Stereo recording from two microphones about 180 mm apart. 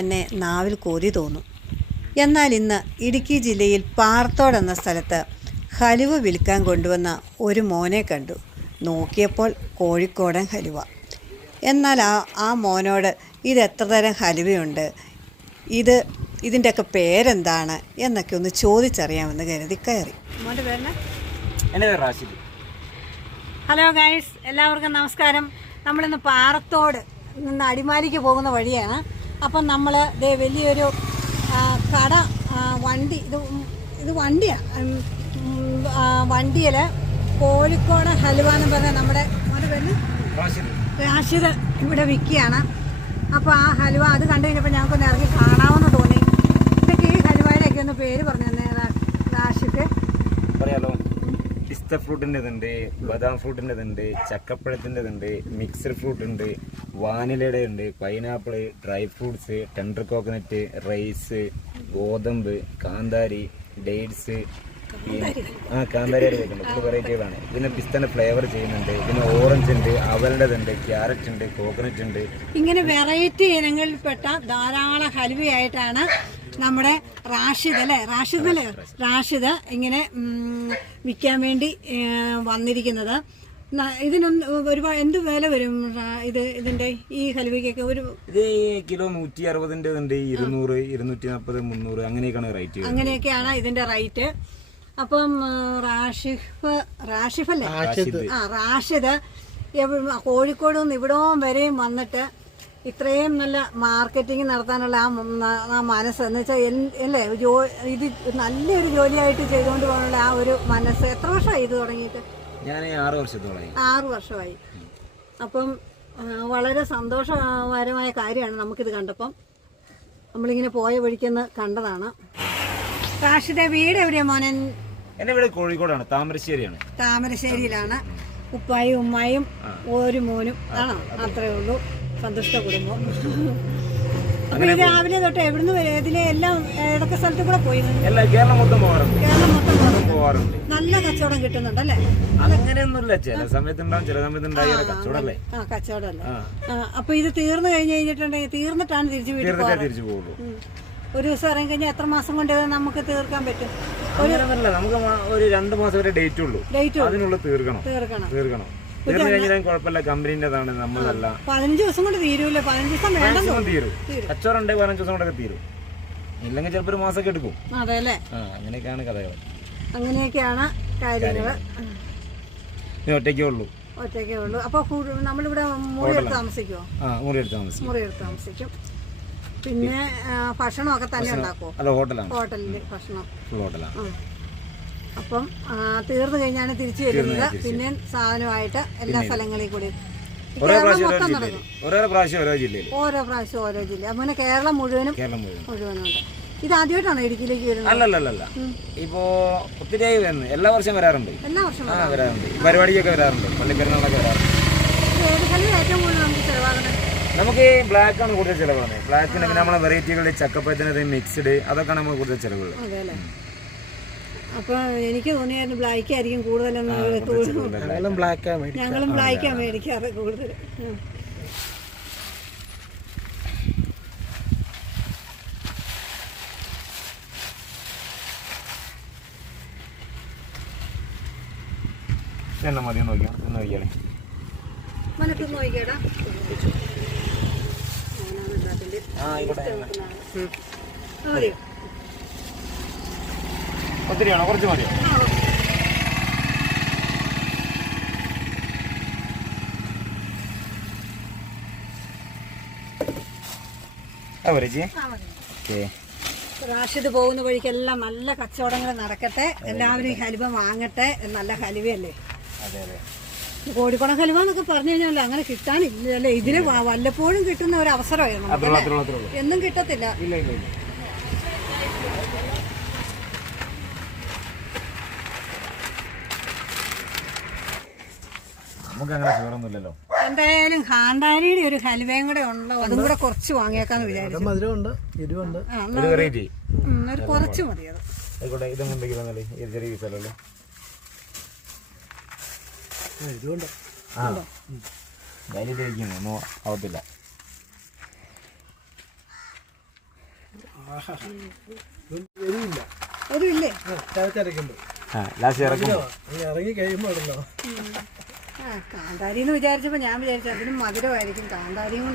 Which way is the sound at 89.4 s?
70° left (ahead or behind).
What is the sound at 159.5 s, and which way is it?
Speech, 60° left (ahead or behind).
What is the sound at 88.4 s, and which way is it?
Speech, 75° left (ahead or behind).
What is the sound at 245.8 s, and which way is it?
Vehicle, 55° right (ahead or behind).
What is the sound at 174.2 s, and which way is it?
Speech, 20° right (ahead or behind).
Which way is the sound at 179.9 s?
20° right (ahead or behind).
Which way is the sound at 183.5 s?
65° left (ahead or behind).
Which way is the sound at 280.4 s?
55° right (ahead or behind).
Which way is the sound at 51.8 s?
70° left (ahead or behind).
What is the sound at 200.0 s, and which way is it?
Speech, 70° left (ahead or behind).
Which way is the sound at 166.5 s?
55° left (ahead or behind).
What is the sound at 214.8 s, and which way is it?
Speech, 45° right (ahead or behind).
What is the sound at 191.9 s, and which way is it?
Speech, 75° left (ahead or behind).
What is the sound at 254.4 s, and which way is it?
Speech, 50° right (ahead or behind).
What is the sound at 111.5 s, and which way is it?
A woman's voice, 25° right (ahead or behind).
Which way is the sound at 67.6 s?
60° left (ahead or behind).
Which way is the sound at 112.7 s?
75° left (ahead or behind).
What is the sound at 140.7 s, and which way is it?
Speech, 40° right (ahead or behind).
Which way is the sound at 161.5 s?
40° right (ahead or behind).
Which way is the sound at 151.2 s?
30° right (ahead or behind).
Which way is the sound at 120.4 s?
25° right (ahead or behind).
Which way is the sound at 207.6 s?
60° left (ahead or behind).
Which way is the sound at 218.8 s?
45° right (ahead or behind).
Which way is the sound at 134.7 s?
40° right (ahead or behind).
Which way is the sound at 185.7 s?
25° right (ahead or behind).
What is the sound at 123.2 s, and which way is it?
Speech, 50° right (ahead or behind).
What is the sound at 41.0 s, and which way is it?
A woman's voice, 40° left (ahead or behind).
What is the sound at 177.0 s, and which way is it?
Speech, 65° left (ahead or behind).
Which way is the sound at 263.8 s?
35° right (ahead or behind).